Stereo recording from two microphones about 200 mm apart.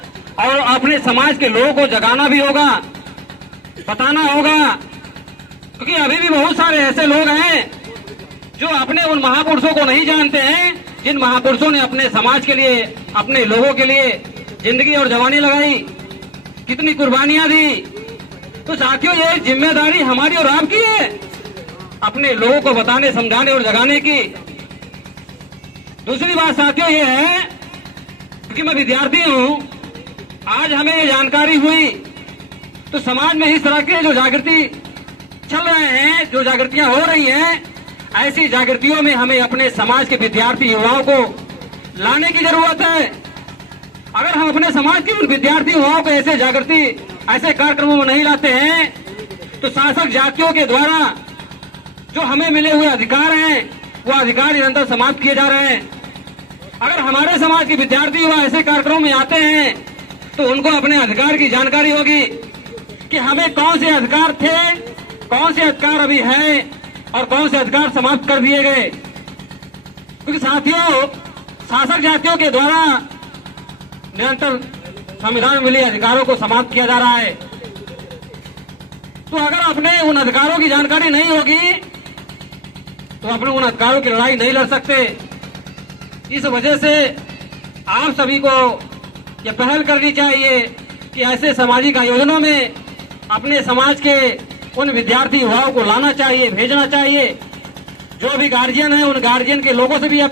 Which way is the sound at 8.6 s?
15° right (ahead or behind).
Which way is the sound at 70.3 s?
20° right (ahead or behind).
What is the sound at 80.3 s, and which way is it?
A man's voice, 20° right (ahead or behind).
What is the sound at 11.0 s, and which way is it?
A man's voice, 20° right (ahead or behind).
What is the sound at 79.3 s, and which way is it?
A man's voice, 20° right (ahead or behind).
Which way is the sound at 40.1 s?
20° right (ahead or behind).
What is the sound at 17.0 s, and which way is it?
A man's voice, 20° right (ahead or behind).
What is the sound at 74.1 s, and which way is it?
A man's voice, 20° right (ahead or behind).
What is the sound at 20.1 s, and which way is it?
A man's voice, 20° right (ahead or behind).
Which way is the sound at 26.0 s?
20° right (ahead or behind).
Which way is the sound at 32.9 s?
20° right (ahead or behind).